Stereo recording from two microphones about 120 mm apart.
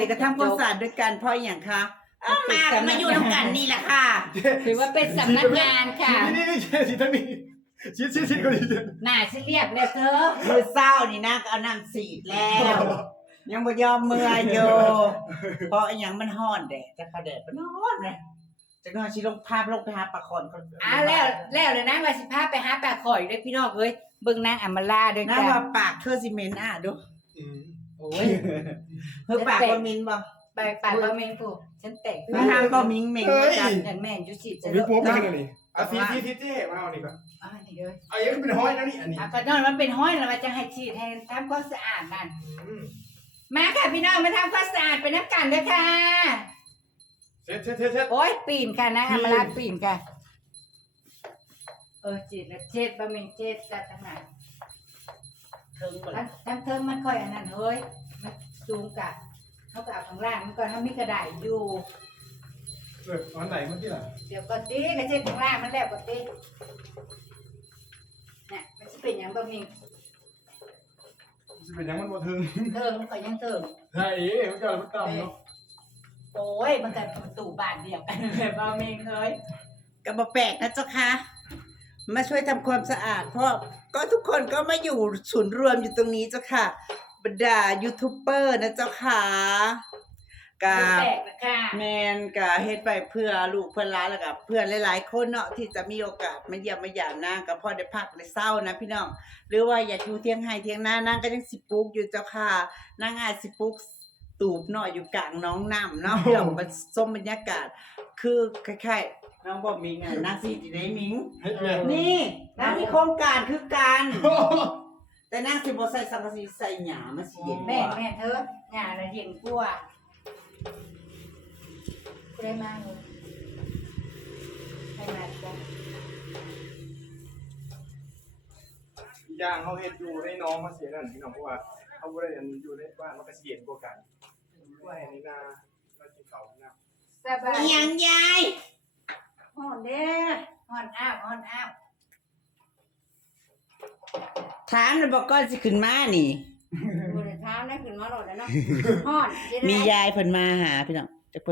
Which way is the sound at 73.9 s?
10° right (ahead or behind).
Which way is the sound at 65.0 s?
10° left (ahead or behind).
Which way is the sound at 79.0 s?
15° left (ahead or behind).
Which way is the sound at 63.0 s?
15° right (ahead or behind).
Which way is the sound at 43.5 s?
15° left (ahead or behind).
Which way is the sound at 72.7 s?
15° left (ahead or behind).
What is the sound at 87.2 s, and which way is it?
Speech, centre (ahead or behind).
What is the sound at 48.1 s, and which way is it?
Speech, 20° left (ahead or behind).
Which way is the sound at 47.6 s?
10° right (ahead or behind).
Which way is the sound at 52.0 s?
15° left (ahead or behind).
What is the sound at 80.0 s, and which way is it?
Speech, 5° left (ahead or behind).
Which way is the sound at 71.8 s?
15° right (ahead or behind).